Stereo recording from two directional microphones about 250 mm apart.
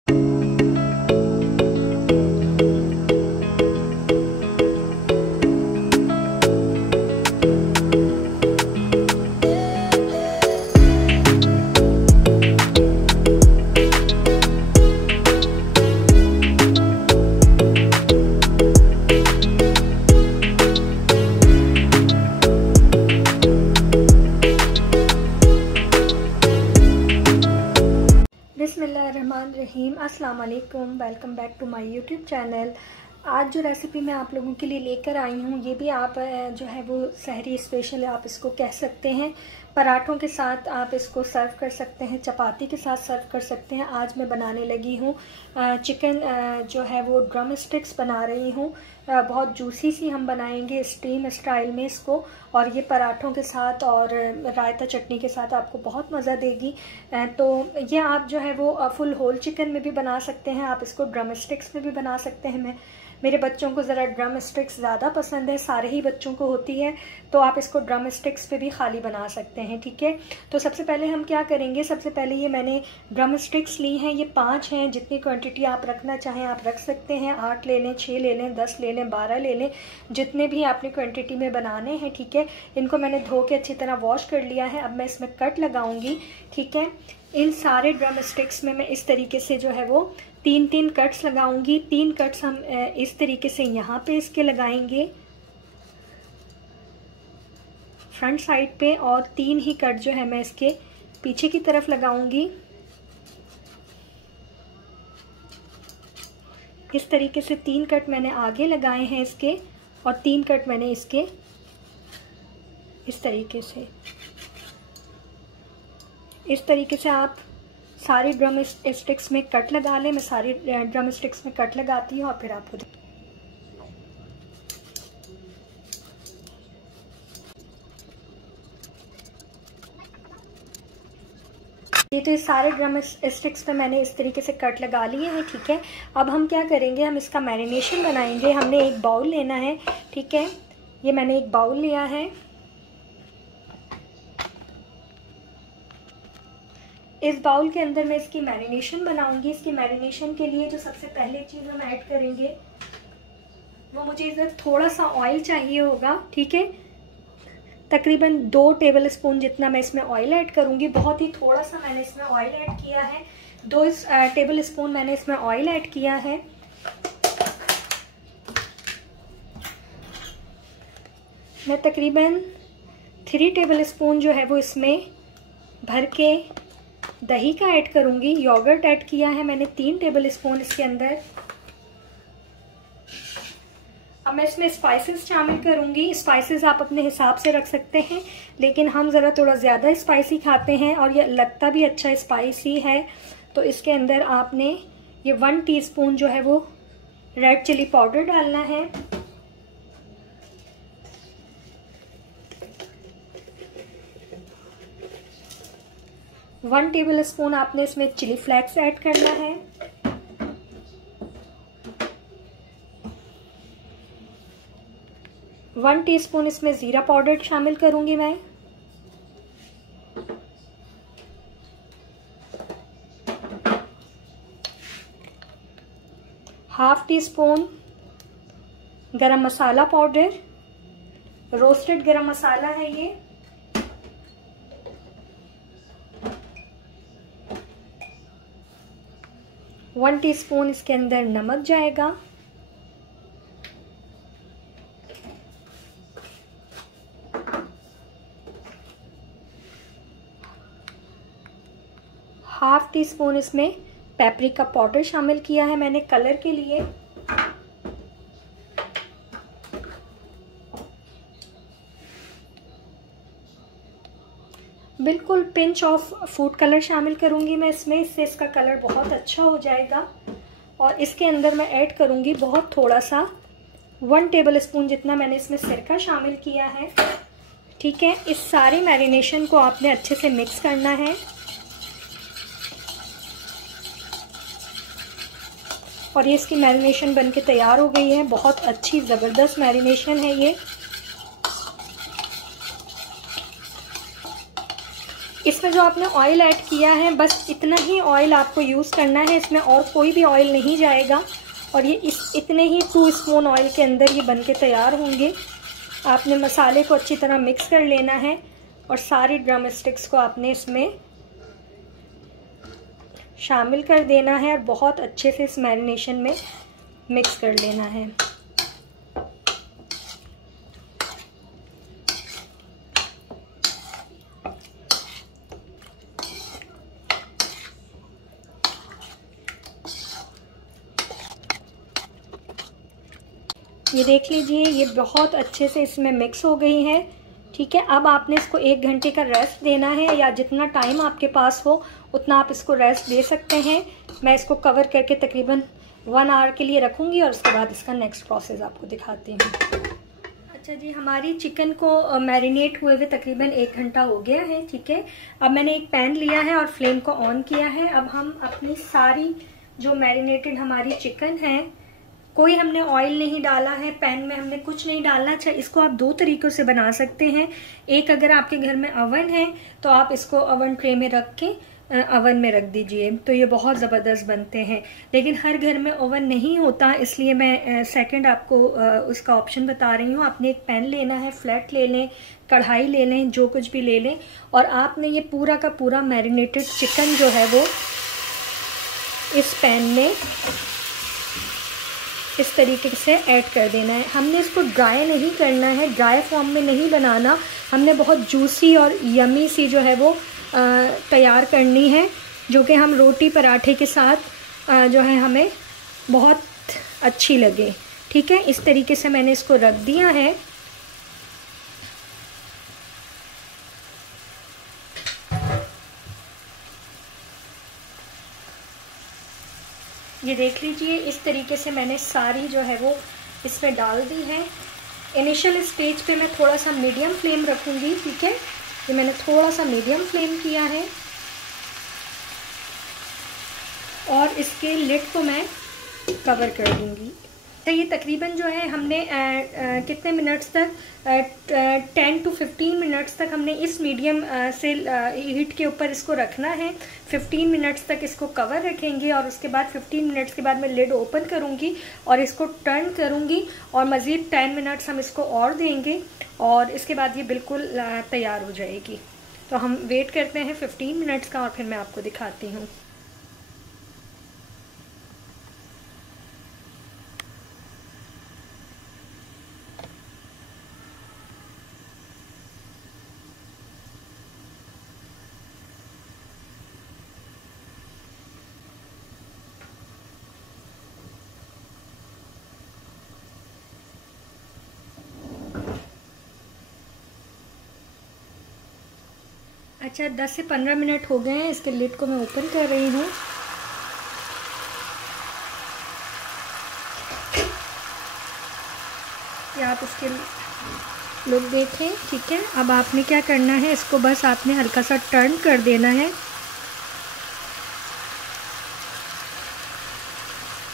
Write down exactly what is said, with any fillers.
बिस्मिल्लाहिर्रहमानिर्रहीम, अस्सलाम वालेकुम, welcome back to my YouTube channel. आज जो रेसिपी मैं आप लोगों के लिए लेकर आई हूँ, ये भी आप जो है वो सहरी स्पेशल आप इसको कह सकते हैं। पराठों के साथ आप इसको सर्व कर सकते हैं, चपाती के साथ सर्व कर सकते हैं। आज मैं बनाने लगी हूँ चिकन जो है वो ड्रम स्टिक्स बना रही हूँ। बहुत जूसी सी हम बनाएंगे स्टीम स्टाइल में इसको, और ये पराठों के साथ और रायता चटनी के साथ आपको बहुत मज़ा देगी। तो ये आप जो है वो फुल होल चिकन में भी बना सकते हैं, आप इसको ड्रम स्टिक्स में भी बना सकते हैं। मैं मेरे बच्चों को ज़रा ड्रम स्टिक्स ज़्यादा पसंद है, सारे ही बच्चों को होती है, तो आप इसको ड्रम स्टिक्स पे भी खाली बना सकते हैं, ठीक है। तो सबसे पहले हम क्या करेंगे, सबसे पहले ये मैंने ड्रम स्टिक्स ली हैं, ये पाँच हैं। जितनी क्वांटिटी आप रखना चाहें आप रख सकते हैं, आठ ले लें, छः ले लें, दस ले लें, बारह ले लें, जितने भी आपने क्वान्टिटी में बनाने हैं, ठीक है। इनको मैंने धो के अच्छी तरह वॉश कर लिया है। अब मैं इसमें कट लगाऊँगी, ठीक है। इन सारे ड्रम स्टिक्स में मैं इस तरीके से जो है वो तीन तीन कट्स लगाऊंगी। तीन कट्स हम इस तरीके से यहाँ पे इसके लगाएंगे फ्रंट साइड पे, और तीन ही कट जो है मैं इसके पीछे की तरफ लगाऊंगी। इस तरीके से तीन कट मैंने आगे लगाए हैं इसके, और तीन कट मैंने इसके इस तरीके से इस तरीके से आप सारी ड्रम स्टिक्स में कट लगा लें। मैं सारी ड्रम स्टिक्स में कट लगाती हूँ और फिर आपको ये तो इस सारे ड्रम स्टिक्स पे मैंने इस तरीके से कट लगा लिए हैं, ठीक है। अब हम क्या करेंगे, हम इसका मैरिनेशन बनाएंगे। हमने एक बाउल लेना है, ठीक है। ये मैंने एक बाउल लिया है। इस बाउल के अंदर मैं इसकी मैरिनेशन बनाऊंगी। इसकी मैरिनेशन के लिए जो सबसे पहले चीज़ हम ऐड करेंगे वो मुझे इधर थोड़ा सा ऑयल चाहिए होगा, ठीक है। तकरीबन दो टेबल स्पून जितना मैं इसमें ऑयल ऐड करूंगी। बहुत ही थोड़ा सा मैंने इसमें ऑयल ऐड किया है। दो टेबल स्पून मैंने इसमें ऑयल ऐड किया है। मैं तकरीबन थ्री टेबल स्पून जो है वो इसमें भर के दही का ऐड करूंगी। योगर्ट ऐड किया है मैंने तीन टेबल स्पून इसके अंदर। अब मैं इसमें स्पाइसेस शामिल करूंगी। स्पाइसेस आप अपने हिसाब से रख सकते हैं, लेकिन हम ज़रा थोड़ा ज़्यादा स्पाइसी खाते हैं और ये लगता भी अच्छा स्पाइसी है। तो इसके अंदर आपने ये वन टीस्पून जो है वो रेड चिली पाउडर डालना है। वन टेबल स्पून आपने इसमें चिली फ्लेक्स ऐड करना है। वन टीस्पून इसमें जीरा पाउडर शामिल करूंगी मैं। हाफ टी स्पून गरम मसाला पाउडर, रोस्टेड गरम मसाला है ये। वन टीस्पून इसके अंदर नमक जाएगा। हाफ टी स्पून इसमें पेपरिका पाउडर शामिल किया है मैंने कलर के लिए। बिल्कुल पिंच ऑफ फूड कलर शामिल करूँगी मैं इसमें, इससे इसका कलर बहुत अच्छा हो जाएगा। और इसके अंदर मैं ऐड करूँगी बहुत थोड़ा सा, वन टेबल स्पून जितना मैंने इसमें सिरका शामिल किया है। ठीक है, इस सारी मैरिनेशन को आपने अच्छे से मिक्स करना है और ये इसकी मैरिनेशन बनके तैयार हो गई है। बहुत अच्छी ज़बरदस्त मैरिनेशन है ये। इसमें जो आपने ऑयल ऐड किया है बस इतना ही ऑयल आपको यूज़ करना है, इसमें और कोई भी ऑयल नहीं जाएगा। और ये इस इतने ही टू स्पून ऑयल के अंदर ये बनके तैयार होंगे। आपने मसाले को अच्छी तरह मिक्स कर लेना है और सारी ड्रम स्टिक्स को आपने इसमें शामिल कर देना है और बहुत अच्छे से इस मैरिनेशन में मिक्स कर लेना है। ये देख लीजिए, ये बहुत अच्छे से इसमें मिक्स हो गई है। ठीक है, अब आपने इसको एक घंटे का रेस्ट देना है, या जितना टाइम आपके पास हो उतना आप इसको रेस्ट दे सकते हैं। मैं इसको कवर करके तकरीबन वन आवर के लिए रखूँगी और उसके बाद इसका नेक्स्ट प्रोसेस आपको दिखाती हूँ। अच्छा जी, हमारी चिकन को मैरिनेट हुए हुए तकरीबन एक घंटा हो गया है। ठीक है, अब मैंने एक पैन लिया है और फ्लेम को ऑन किया है। अब हम अपनी सारी जो मैरिनेटेड हमारी चिकन है, कोई हमने ऑयल नहीं डाला है, पैन में हमने कुछ नहीं डालना। अच्छा, इसको आप दो तरीक़ों से बना सकते हैं। एक, अगर आपके घर में अवन है तो आप इसको अवन ट्रे में रख के अवन में रख दीजिए, तो ये बहुत ज़बरदस्त बनते हैं। लेकिन हर घर में ओवन नहीं होता, इसलिए मैं सेकंड आपको उसका ऑप्शन बता रही हूँ। आपने एक पैन लेना है, फ्लैट ले लें, कढ़ाई ले लें, जो कुछ भी ले लें, और आपने ये पूरा का पूरा मैरिनेटेड चिकन जो है वो इस पैन में इस तरीके से ऐड कर देना है। हमने इसको ड्राई नहीं करना है, ड्राई फॉर्म में नहीं बनाना, हमने बहुत जूसी और यमी सी जो है वो तैयार करनी है, जो कि हम रोटी पराठे के साथ आ, जो है हमें बहुत अच्छी लगे। ठीक है, इस तरीके से मैंने इसको रख दिया है। ये देख लीजिए, इस तरीके से मैंने सारी जो है वो इसमें डाल दी है। इनिशियल स्टेज पे मैं थोड़ा सा मीडियम फ्लेम रखूँगी। ठीक है, ये मैंने थोड़ा सा मीडियम फ्लेम किया है और इसके लिड को मैं कवर कर दूँगी। तो ये तकरीबन जो है हमने आ, आ, कितने मिनट्स तक, टेन टू फिफ्टीन मिनट्स तक हमने इस मीडियम से हीट के ऊपर इसको रखना है। फिफ्टीन मिनट्स तक इसको कवर रखेंगे और उसके बाद फिफ्टीन मिनट्स के बाद मैं लिड ओपन करूँगी और इसको टर्न करूँगी और मज़ीद टेन मिनट्स हम इसको और देंगे और इसके बाद ये बिल्कुल तैयार हो जाएगी। तो हम वेट करते हैं फिफ्टीन मिनट्स का और फिर मैं आपको दिखाती हूँ। अच्छा, दस से पंद्रह मिनट हो गए हैं, इसके लिड को मैं ओपन कर रही हूँ। या आप इसके लुक देखें। ठीक है, अब आपने क्या करना है, इसको बस आपने हल्का सा टर्न कर देना है।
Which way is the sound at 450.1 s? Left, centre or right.
Centre.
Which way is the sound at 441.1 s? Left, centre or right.
Right.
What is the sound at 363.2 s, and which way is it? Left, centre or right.
A woman's voice, centre.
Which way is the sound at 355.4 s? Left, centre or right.
Left.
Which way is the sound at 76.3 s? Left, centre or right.
Centre.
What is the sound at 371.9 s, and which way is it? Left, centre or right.
A woman's voice, right.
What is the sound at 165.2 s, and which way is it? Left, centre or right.
Speech, centre.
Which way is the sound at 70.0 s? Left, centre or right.
Centre.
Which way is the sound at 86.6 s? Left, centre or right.
Centre.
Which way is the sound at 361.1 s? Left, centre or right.
Left.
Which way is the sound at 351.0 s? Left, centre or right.
Right.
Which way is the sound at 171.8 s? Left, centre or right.
Right.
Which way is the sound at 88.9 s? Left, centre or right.
Right.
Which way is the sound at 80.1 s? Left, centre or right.
Centre.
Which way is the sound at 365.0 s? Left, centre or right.
Right.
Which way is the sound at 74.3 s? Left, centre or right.
Right.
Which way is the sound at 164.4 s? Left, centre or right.
Right.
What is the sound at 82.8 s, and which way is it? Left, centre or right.
Speech, centre.